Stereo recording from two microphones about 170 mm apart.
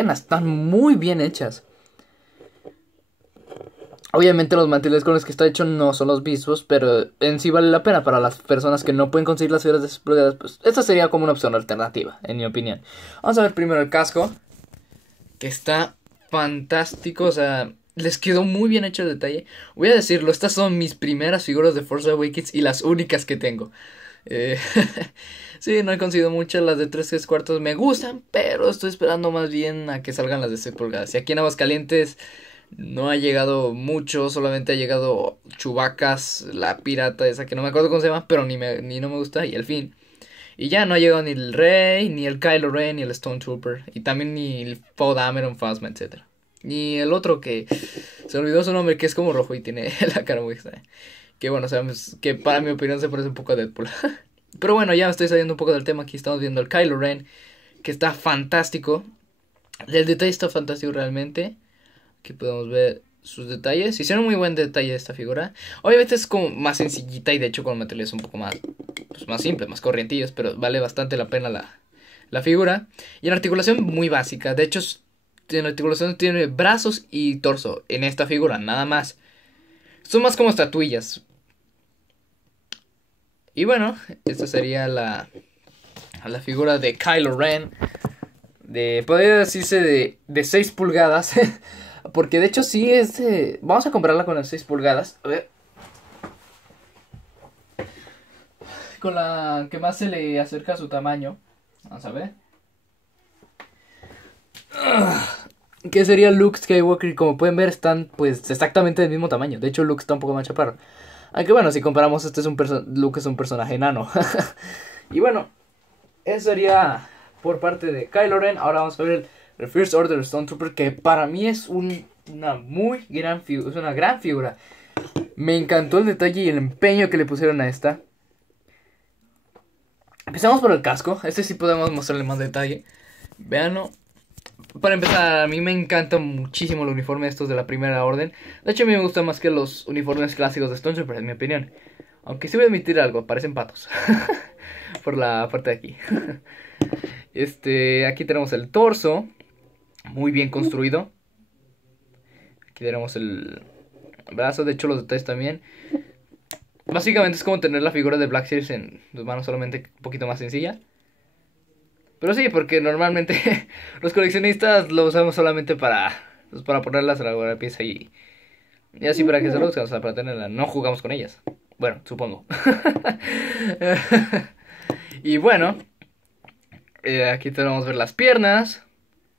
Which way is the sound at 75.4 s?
Centre (ahead or behind).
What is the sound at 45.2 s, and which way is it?
Speech, centre (ahead or behind).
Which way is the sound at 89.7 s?
Centre (ahead or behind).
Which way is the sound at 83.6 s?
Centre (ahead or behind).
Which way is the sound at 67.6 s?
Centre (ahead or behind).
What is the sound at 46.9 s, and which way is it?
Speech, centre (ahead or behind).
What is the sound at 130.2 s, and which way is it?
Speech, 10° right (ahead or behind).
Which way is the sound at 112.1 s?
Centre (ahead or behind).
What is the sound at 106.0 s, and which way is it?
Speech, 10° left (ahead or behind).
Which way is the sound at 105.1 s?
25° left (ahead or behind).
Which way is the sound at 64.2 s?
5° left (ahead or behind).